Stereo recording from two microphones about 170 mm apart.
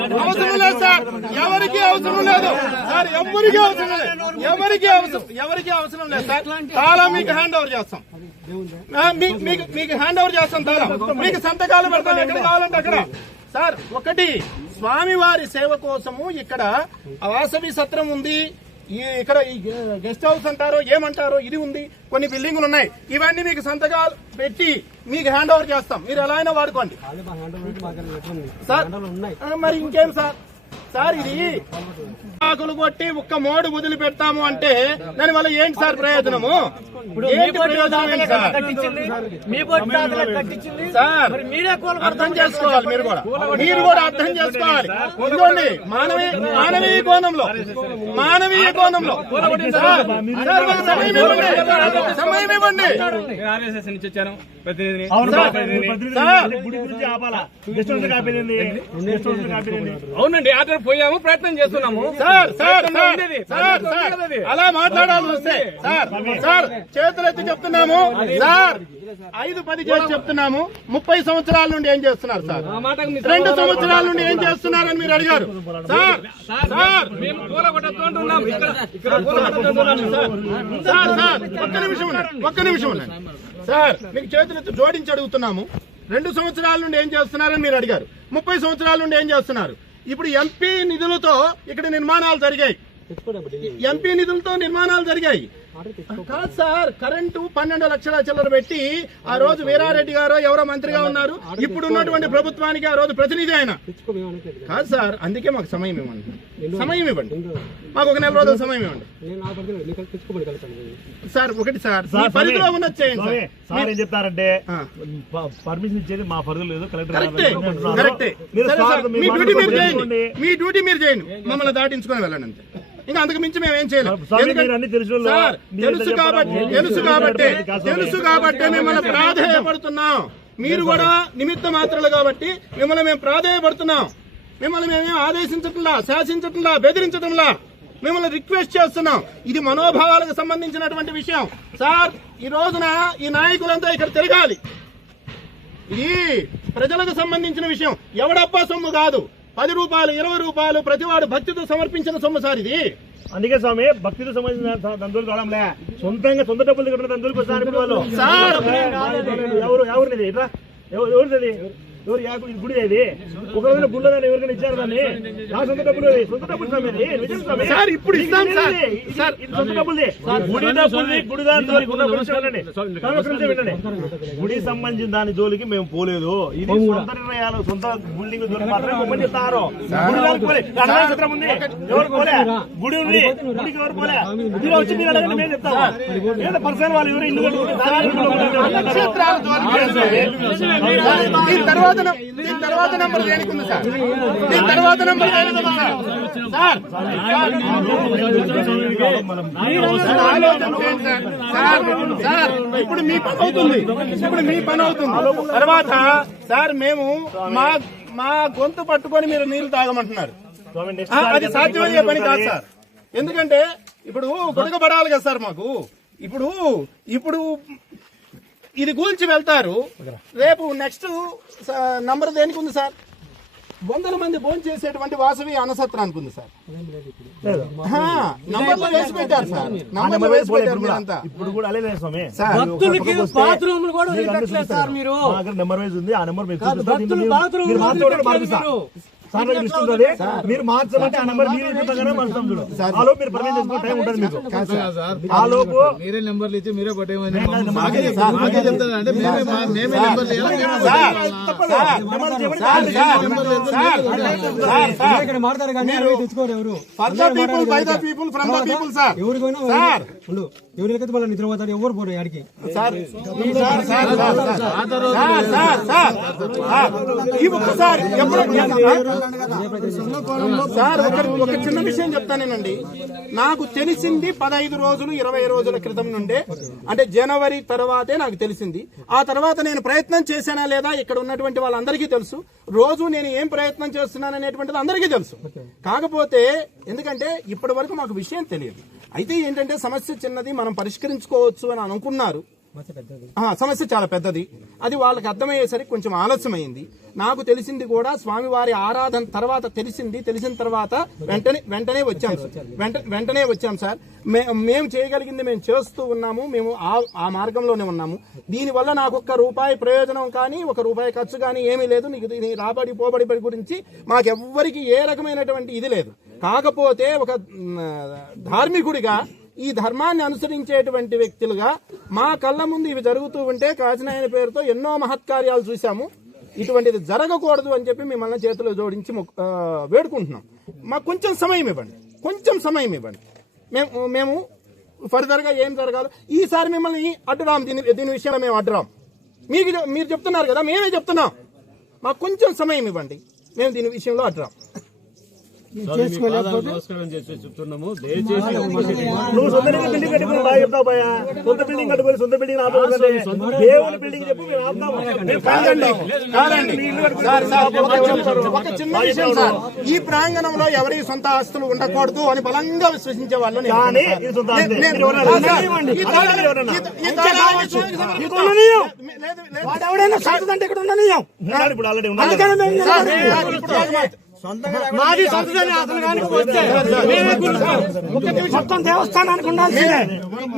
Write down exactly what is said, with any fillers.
అవసరం లేదు సార్, ఎవరికి అవసరం లేదు సార్, ఎవరికి అవసరం లేదు, ఎవరికి అవసరం ఎవరికి అవసరం లేదు సార్. తాళం మీకు హ్యాండ్ ఓవర్ చేస్తాం, మీకు హ్యాండ్ ఓవర్ చేస్తాం తాళం, మీకు సంతకాలు పెడతాం ఎక్కడ కావాలంటే అక్కడ. సార్ ఒకటి, స్వామివారి సేవ కోసము ఇక్కడ వాసవి సత్రం ఉంది, ఈ ఇక్కడ ఈ గెస్ట్ హౌస్ అంటారో ఏమంటారో ఇది ఉంది, కొన్ని బిల్డింగులు ఉన్నాయి, ఇవన్నీ మీకు సంతకాలు పెట్టి మీకు హ్యాండ్ ఓవర్ చేస్తాం, మీరు ఎలా అయినా వాడుకోండి సార్. మరి ఇంకేం సార్, సార్ ఇది ఆకులు కొట్టి ఒక్క మోడు వదిలి పెడతాము అంటే దాని వల్ల ఏంటి సార్ ప్రయోజనము? సార్ అర్థం చేసుకోవాలి, మీరు కూడా మీరు కూడా అర్థం చేసుకోవాలి. ఇదిగోండి మానవీ మానవీయ కోణంలో మానవీయ కోణంలో సమయం ఇవ్వండి. అవునండి, ఆర్డర్ పోయాము, ప్రయత్నం చేస్తున్నాము సార్. సార్ సార్ అలా మాట్లాడాల్సి వస్తే సార్ సార్ చేతులెత్తి చెప్తున్నాము సార్, ఐదు పది చేసి చెప్తున్నాము. ముప్పై సంవత్సరాల నుండి ఏం చేస్తున్నారు సార్? రెండు సంవత్సరాల నుండి ఏం చేస్తున్నారని మీరు అడిగారు సార్. సార్ సార్ సార్ ఒక్క నిమిషం ఉండండి, ఒక్క నిమిషం ఉండండి సార్. మీకు చేతులెత్తి జోడించి అడుగుతున్నాము, రెండు సంవత్సరాల నుండి ఏం చేస్తున్నారని మీరు అడిగారు, ముప్పై సంవత్సరాల నుండి ఏం చేస్తున్నారు? ఇప్పుడు ఎంపీ నిధులతో ఇక్కడ నిర్మాణాలు జరిగాయి, ఎంపీ నిధులతో నిర్మాణాలు జరిగాయి కాదు సార్. కరెంటు పన్నెండు లక్షల చిల్లర పెట్టి ఆ రోజు వీరారెడ్డి గారు ఎవరో మంత్రిగా ఉన్నారు, ఇప్పుడు ఉన్నటువంటి ప్రభుత్వానికి ఆ రోజు ప్రతినిధి ఆయన కాదు సార్. అందుకే మాకు సమయం ఇవ్వండి, సమయం ఇవ్వండి, మాకు ఒక నెల రోజుల సమయం ఇవ్వండి సార్. ఒకటి సార్ పరిధిలో ఉన్నది చేయండి సార్. ఏం చెప్తారంటే పర్మిషన్ ఇచ్చేది మా పరిధిలో లేదు, కలెక్టర్ కరెక్టే. మీ డ్యూటీ మీరు చేయండి, మీ డ్యూటీ మీరు చేయండి, మమ్మల్ని దాటించుకొని వెళ్ళండి అంతే, ఇంకా అంతకు మించి మేము ఏం చేయలేము. తెలుసు కాబట్టి తెలుసు కాబట్టి తెలుసు కాబట్టి మిమ్మల్ని ప్రాధేయపడుతున్నాం. మీరు కూడా నిమిత్త మాత్రలు కాబట్టి మిమ్మల్ని మేము ప్రాధేయపడుతున్నాం. మిమ్మల్ని మేమేం ఆదేశించట్లా, శాసించట్లా, బెదిరించటంలా, మిమ్మల్ని రిక్వెస్ట్ చేస్తున్నాం. ఇది మనోభావాలకు సంబంధించినటువంటి విషయం సార్. ఈ రోజున ఈ నాయకులంతా ఇక్కడ తిరగాలి, ఇది ప్రజలకు సంబంధించిన విషయం. ఎవడబ్బా సొమ్ము కాదు, పది రూపాయలు ఇరవై రూపాయలు ప్రతివాడు భక్తితో సమర్పించిన సొమ్ము సార్ ఇది. అందుకే స్వామి భక్తితో సంబంధించిన దందులు కావడంలే, సొంతంగా సొంత డబ్బులు దగ్గర దందులకు వస్తారు వాళ్ళు సార్. ఎవరు ఎవరిది ఎవరిది ఎవరు యాకు గుడి అది ఒకవేళ గుళ్ళని ఎవరికైనా ఇచ్చారు దాన్ని, నా సొంత డబ్బులు సొంత డబ్బులు సార్. ఇప్పుడు ఇస్తాం సార్, సొంత డబ్బులది గుడి డబ్బుల్ని గుడి దాని వినండి, గుడి సంబంధించిన దాని జోలికి మేము పోలేదు. ఇది సొంత నిర్ణయాలు, సొంత బిల్డింగ్ జోలికి మాత్రమే ఓపెన్ చేస్తారు. చిత్రం ఉంది, ఎవరు పోలే, గుడి ఉంది, గుడికి ఎవరు పోలే. మీరు వచ్చి మీరు అడగండి, మేము చెప్తాము. ఏదో పర్సనల్ వాళ్ళు ఎవరు ఇల్లు తర్వాత దీని తర్వాత నంబర్ దేనికి ఉంది సార్? దీని తర్వాత నంబర్ దేనికి ఉంది సార్? సార్ సార్ ఇప్పుడు మీ పని అవుతుంది, ఇప్పుడు మీ పని అవుతుంది తర్వాత సార్ మేము మా మా గొంతు పట్టుకొని మీరు నీళ్లు తాగమంటున్నారు. అది సాధ్యమయ్యే పని కాదు సార్. ఎందుకంటే ఇప్పుడు గొడగబడాలి కదా సార్ మాకు. ఇప్పుడు ఇప్పుడు ఇది కూల్చి వెళ్తారు, రేపు నెక్స్ట్ నంబర్ దేనికి ఉంది సార్? వందల మంది భోజనం చేసేటువంటి వాసవి అన్నసత్రానికి ఉంది సార్. నంబర్లో వేసి పెట్టారు సార్. నంబర్లో వేసి పెట్టారు మీరంతా. ఇప్పుడు కూడా అలాగే స్వామి భక్తులకి బాత్రూమ్లు కూడా వదిలిపెట్టలేదు సార్ మీరు. నెంబర్ వైజ్ ఉంది, ఆ నెంబర్ మీరు మీరు మార్చమంటే ఆ నెంబర్ మీరు మీరు పర్మిషన్ చేసుకునే టైం ఉంటుంది మీకు. ఆ లోపు మీరే నెంబర్లు ఇచ్చి మీరే పట్టేయమని చెప్తారంటే మేమే నెంబర్ మాట్లాడతారు కానీ తెచ్చుకోరు ఎవరు. ఎవరికైతే వాళ్ళ నిద్రపోతారు ఎవరు పోరు ఆడికి. సార్ ఒక చిన్న విషయం చెప్తానేనండి. నాకు తెలిసింది పదహైదు రోజులు ఇరవై రోజుల క్రితం నుండే, అంటే జనవరి తర్వాతే నాకు తెలిసింది. ఆ తర్వాత నేను ప్రయత్నం చేశానా లేదా ఇక్కడ ఉన్నటువంటి వాళ్ళందరికీ తెలుసు. రోజు నేను ఏం ప్రయత్నం చేస్తున్నాననేటువంటిది అందరికీ తెలుసు. కాకపోతే ఎందుకంటే ఇప్పటి వరకు మాకు విషయం తెలియదు. అయితే ఏంటంటే సమస్య చిన్నది, మనం పరిష్కరించుకోవచ్చు అని అనుకున్నారు. సమస్య చాలా పెద్దది, అది వాళ్ళకి అర్థమయ్యేసరికి కొంచెం ఆలస్యమైంది. నాకు తెలిసింది కూడా స్వామివారి ఆరాధన తర్వాత తెలిసింది. తెలిసిన తర్వాత వెంటనే వెంటనే వచ్చాం వెంటనే వచ్చాం సార్. మేము చేయగలిగింది మేము చేస్తూ ఉన్నాము. మేము ఆ మార్గంలోనే ఉన్నాము. దీనివల్ల నాకు ఒక్క రూపాయి ప్రయోజనం కానీ ఒక రూపాయి ఖర్చు కానీ ఏమీ లేదు. నీకు దీని రాబడి పోబడి గురించి మాకెవ్వరికి ఏ రకమైనటువంటి ఇది లేదు. కాకపోతే ఒక ధార్మికుడిగా ఈ ధర్మాన్ని అనుసరించేటువంటి వ్యక్తులుగా మా కళ్ళ ముందు ఇవి జరుగుతూ ఉంటే కాచినాయన పేరుతో ఎన్నో మహత్కార్యాలు చూశాము. ఇటువంటిది జరగకూడదు అని చెప్పి మిమ్మల్ని చేతులు జోడించి వేడుకుంటున్నాం. మాకు కొంచెం సమయం ఇవ్వండి, కొంచెం సమయం ఇవ్వండి. మేము మేము ఫర్దర్ గా ఏం జరగాలో ఈసారి మిమ్మల్ని అడ్డురాం. దీని దీని విషయంలో మేము అడ్డురాం. మీకు మీరు చెప్తున్నారు కదా, మేమే చెప్తున్నాం. మాకు కొంచెం సమయం ఇవ్వండి, మేము దీని విషయంలో అడ్డురాం. చెప్తున్నాము దయచేసి నువ్వు సొంత బిల్డింగ్ కట్టుకుని బాగా చెప్తావు భయ్యా. సొంత బిల్డింగ్ కట్టుకొని సొంత బిల్డింగ్ దేవుని బిల్డింగ్ చెప్పు మేము ఆపుతాము. ఒక చిన్న విషయం సార్, ఈ ప్రాంగణంలో ఎవరి సొంత ఆస్తులు ఉండకూడదు అని బలంగా విశ్వసించే వాళ్ళు మాది సంతోషాన్ని అసలు కానీ మొత్తం దేవస్థానానికి ఉండాల్సిందే.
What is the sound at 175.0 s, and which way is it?
A man's voice, 20° left (ahead or behind).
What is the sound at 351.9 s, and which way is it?
Speech, 20° left (ahead or behind).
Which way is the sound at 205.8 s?
Centre (ahead or behind).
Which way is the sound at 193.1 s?
20° left (ahead or behind).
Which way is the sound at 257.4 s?
20° left (ahead or behind).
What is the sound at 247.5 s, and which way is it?
Speech, 20° left (ahead or behind).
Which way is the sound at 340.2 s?
20° left (ahead or behind).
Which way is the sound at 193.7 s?
Centre (ahead or behind).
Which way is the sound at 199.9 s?
Centre (ahead or behind).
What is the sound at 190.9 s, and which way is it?
A man's voice, 20° left (ahead or behind).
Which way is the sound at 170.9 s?
5° left (ahead or behind).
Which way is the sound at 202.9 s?
Centre (ahead or behind).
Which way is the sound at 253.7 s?
Centre (ahead or behind).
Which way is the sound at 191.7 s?
Centre (ahead or behind).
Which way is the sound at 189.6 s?
15° left (ahead or behind).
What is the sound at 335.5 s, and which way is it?
Speech, 15° left (ahead or behind).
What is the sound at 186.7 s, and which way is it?
A man's voice, centre (ahead or behind).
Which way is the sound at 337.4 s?
20° left (ahead or behind).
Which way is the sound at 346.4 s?
20° left (ahead or behind).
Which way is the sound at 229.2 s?
25° right (ahead or behind).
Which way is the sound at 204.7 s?
20° left (ahead or behind).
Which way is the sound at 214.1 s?
Centre (ahead or behind).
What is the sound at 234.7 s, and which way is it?
A man's voice, 20° right (ahead or behind).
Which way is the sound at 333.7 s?
20° left (ahead or behind).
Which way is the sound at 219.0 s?
Centre (ahead or behind).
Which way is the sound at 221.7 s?
15° right (ahead or behind).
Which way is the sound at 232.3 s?
5° right (ahead or behind).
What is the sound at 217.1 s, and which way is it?
A man's voice, 15° right (ahead or behind).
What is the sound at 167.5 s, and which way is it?
A man's voice, centre (ahead or behind).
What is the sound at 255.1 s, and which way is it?
Speech, 20° left (ahead or behind).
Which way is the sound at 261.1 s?
20° left (ahead or behind).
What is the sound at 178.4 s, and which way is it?
A man's voice, 20° left (ahead or behind).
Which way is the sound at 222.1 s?
Centre (ahead or behind).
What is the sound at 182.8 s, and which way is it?
A man's voice, 40° left (ahead or behind).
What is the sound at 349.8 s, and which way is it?
A man's voice, centre (ahead or behind).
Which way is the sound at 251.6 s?
20° left (ahead or behind).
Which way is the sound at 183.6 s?
20° left (ahead or behind).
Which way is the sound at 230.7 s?
25° right (ahead or behind).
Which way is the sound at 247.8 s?
Centre (ahead or behind).